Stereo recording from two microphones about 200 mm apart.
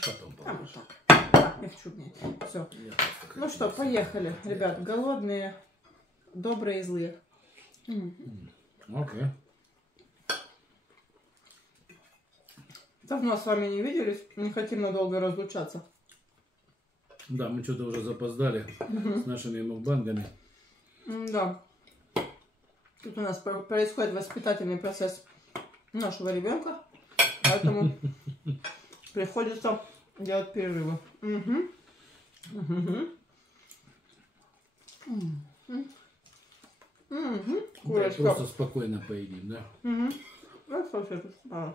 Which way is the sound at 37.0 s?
15° left (ahead or behind).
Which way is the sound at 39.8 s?
15° left (ahead or behind).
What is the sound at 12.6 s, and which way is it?
Speech, 15° left (ahead or behind).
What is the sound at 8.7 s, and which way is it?
Speech, 10° right (ahead or behind).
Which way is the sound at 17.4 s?
10° right (ahead or behind).